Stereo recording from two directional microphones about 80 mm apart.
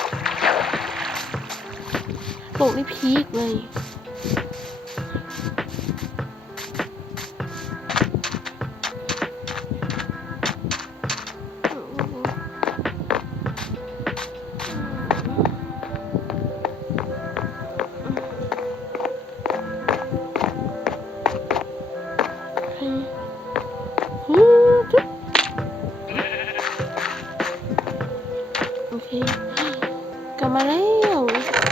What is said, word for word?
โลกนี่พีคเลยโอเคกลับมาแล้ว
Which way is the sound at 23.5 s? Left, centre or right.
Centre.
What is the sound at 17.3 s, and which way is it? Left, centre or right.
Music, centre.